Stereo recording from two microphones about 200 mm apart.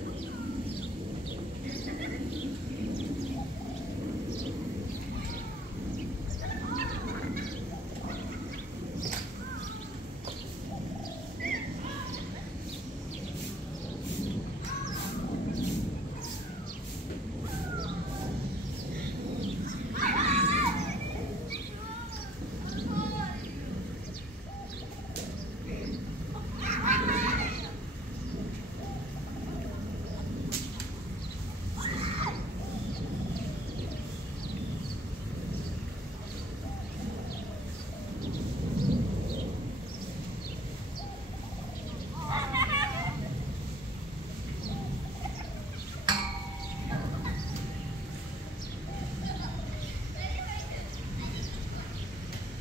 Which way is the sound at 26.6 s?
35° right (ahead or behind).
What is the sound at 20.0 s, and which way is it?
Screaming, 35° right (ahead or behind).